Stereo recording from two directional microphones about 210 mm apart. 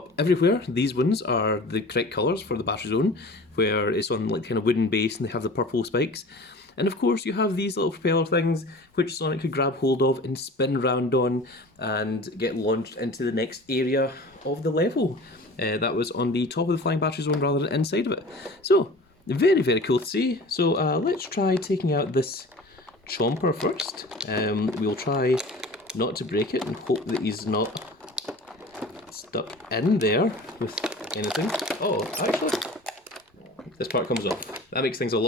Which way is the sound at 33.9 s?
45° left (ahead or behind).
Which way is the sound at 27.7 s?
5° right (ahead or behind).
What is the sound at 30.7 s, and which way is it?
Speech, 5° right (ahead or behind).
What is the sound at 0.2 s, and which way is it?
Speech, 50° left (ahead or behind).